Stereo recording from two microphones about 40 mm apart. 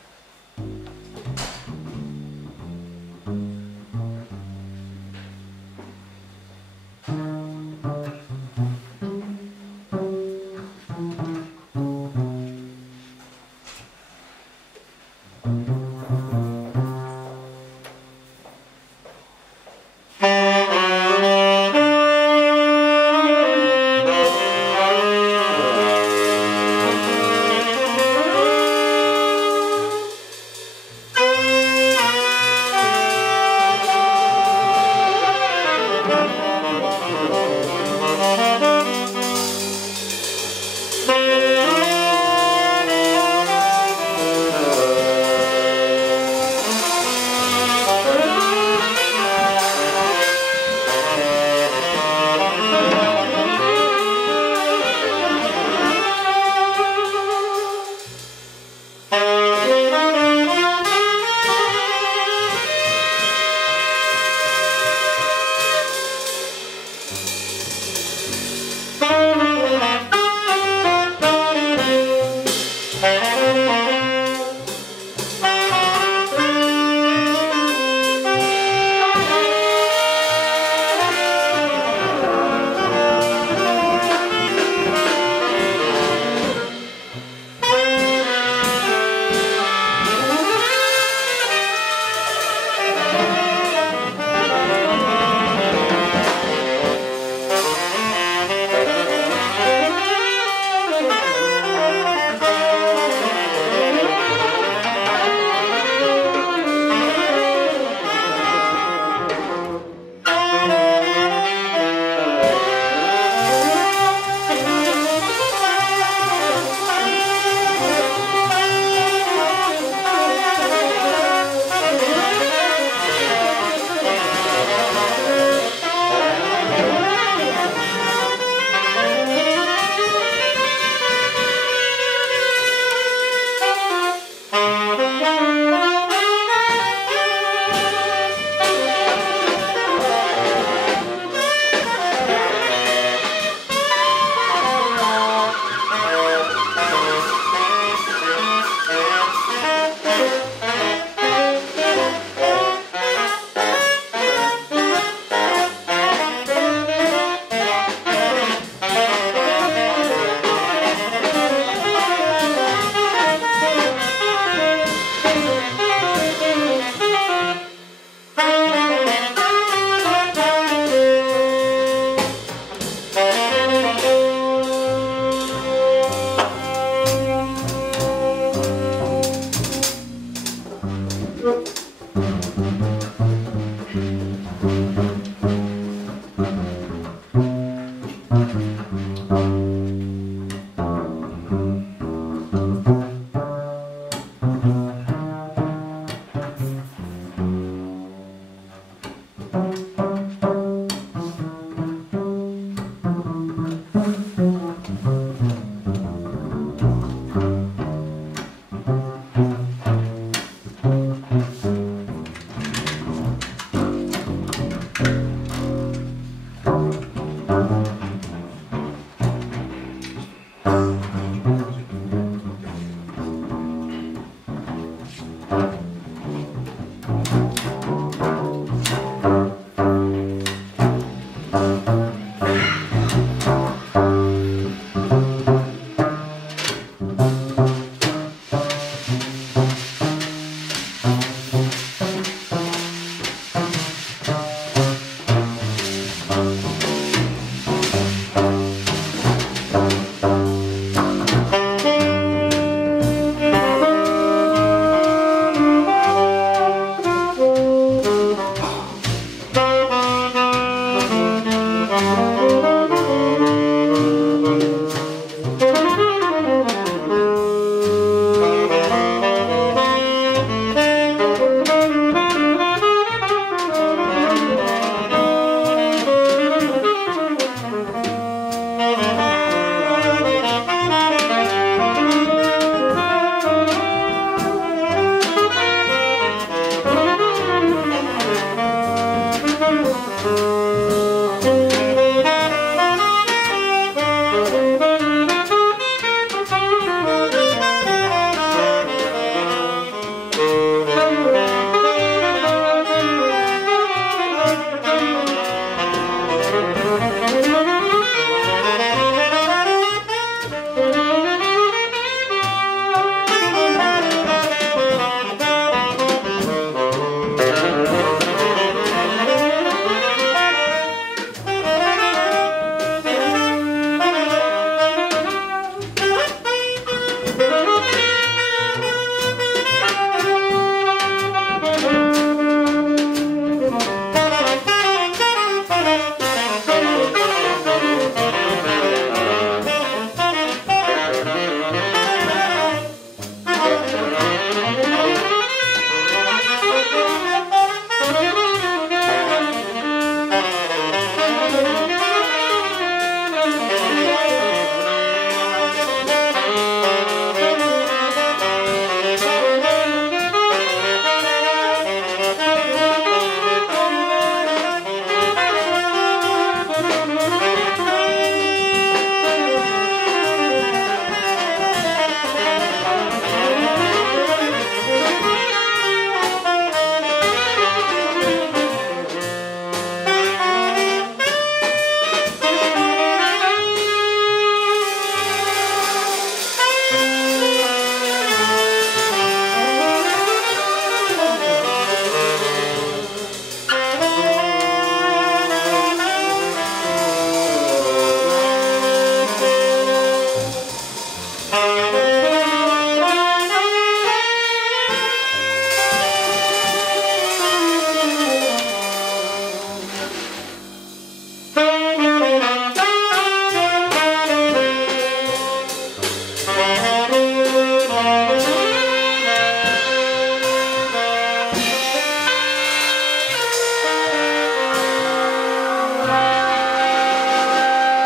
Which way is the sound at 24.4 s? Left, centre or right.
Left.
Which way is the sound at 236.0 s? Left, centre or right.
Centre.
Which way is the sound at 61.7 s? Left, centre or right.
Left.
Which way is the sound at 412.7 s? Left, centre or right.
Centre.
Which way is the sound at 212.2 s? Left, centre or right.
Centre.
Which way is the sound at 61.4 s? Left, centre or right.
Centre.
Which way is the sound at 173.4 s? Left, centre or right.
Left.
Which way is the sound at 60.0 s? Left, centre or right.
Left.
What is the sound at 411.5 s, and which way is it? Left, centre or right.
Saxophone, left.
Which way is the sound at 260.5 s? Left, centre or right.
Centre.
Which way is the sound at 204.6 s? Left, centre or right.
Left.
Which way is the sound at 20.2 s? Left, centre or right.
Left.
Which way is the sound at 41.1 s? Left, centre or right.
Left.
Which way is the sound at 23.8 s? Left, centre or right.
Left.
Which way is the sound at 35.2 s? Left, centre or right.
Left.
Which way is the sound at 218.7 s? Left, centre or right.
Centre.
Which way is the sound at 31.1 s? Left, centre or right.
Left.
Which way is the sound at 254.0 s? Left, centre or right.
Centre.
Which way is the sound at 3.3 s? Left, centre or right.
Left.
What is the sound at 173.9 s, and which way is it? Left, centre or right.
Music, centre.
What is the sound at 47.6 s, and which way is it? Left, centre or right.
Music, centre.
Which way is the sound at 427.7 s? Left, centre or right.
Left.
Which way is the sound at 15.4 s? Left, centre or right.
Centre.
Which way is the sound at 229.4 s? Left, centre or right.
Centre.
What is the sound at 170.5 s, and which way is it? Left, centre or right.
Music, left.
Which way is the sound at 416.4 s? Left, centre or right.
Left.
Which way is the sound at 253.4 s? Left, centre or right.
Left.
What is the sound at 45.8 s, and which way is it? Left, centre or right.
Music, left.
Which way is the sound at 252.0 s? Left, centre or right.
Left.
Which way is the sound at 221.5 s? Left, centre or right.
Centre.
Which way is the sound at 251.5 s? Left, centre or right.
Left.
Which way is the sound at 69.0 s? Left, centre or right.
Left.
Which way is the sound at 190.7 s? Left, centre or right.
Left.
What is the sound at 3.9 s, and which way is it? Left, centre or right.
Music, left.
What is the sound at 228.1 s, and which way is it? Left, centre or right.
Double bass, centre.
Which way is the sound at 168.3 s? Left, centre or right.
Left.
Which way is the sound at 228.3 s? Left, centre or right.
Left.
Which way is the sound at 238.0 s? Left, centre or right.
Centre.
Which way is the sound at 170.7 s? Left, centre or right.
Centre.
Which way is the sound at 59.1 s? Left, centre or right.
Left.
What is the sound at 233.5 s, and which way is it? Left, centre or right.
Double bass, left.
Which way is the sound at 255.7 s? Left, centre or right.
Left.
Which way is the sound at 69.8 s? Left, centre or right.
Left.